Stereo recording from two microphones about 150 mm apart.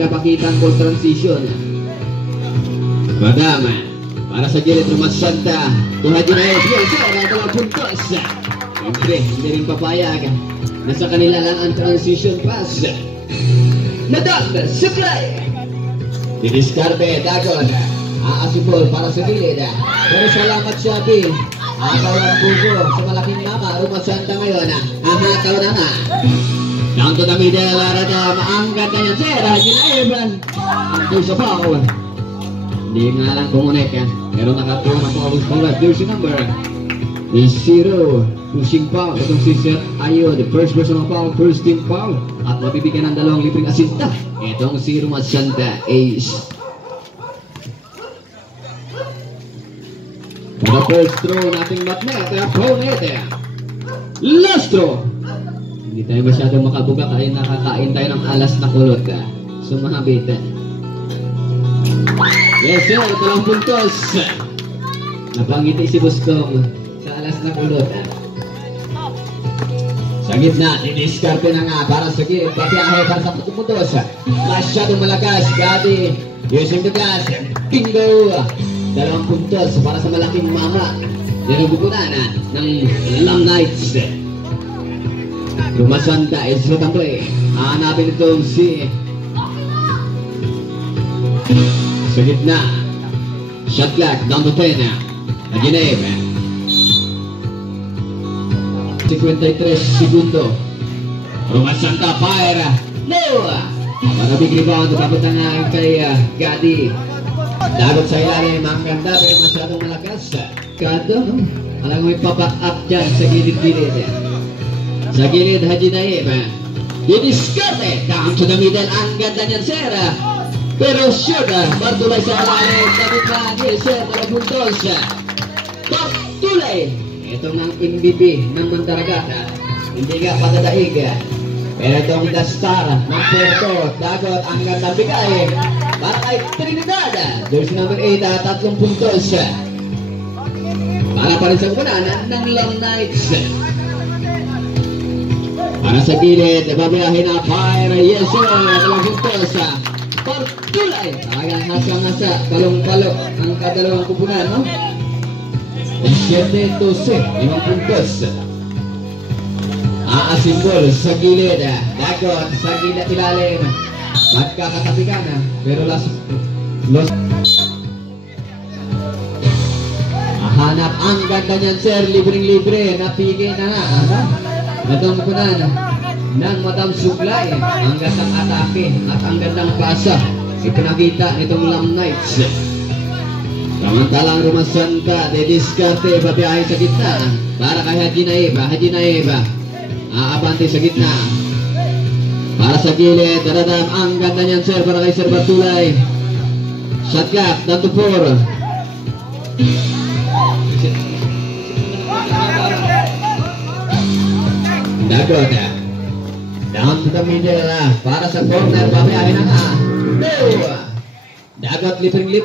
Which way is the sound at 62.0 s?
40° right (ahead or behind).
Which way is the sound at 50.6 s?
40° right (ahead or behind).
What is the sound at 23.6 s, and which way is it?
Speech, 45° right (ahead or behind).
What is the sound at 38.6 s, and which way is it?
Speech, 50° right (ahead or behind).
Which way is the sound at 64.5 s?
25° right (ahead or behind).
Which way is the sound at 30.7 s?
30° right (ahead or behind).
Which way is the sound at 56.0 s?
45° right (ahead or behind).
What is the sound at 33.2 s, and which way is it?
Speech, 45° right (ahead or behind).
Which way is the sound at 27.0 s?
45° right (ahead or behind).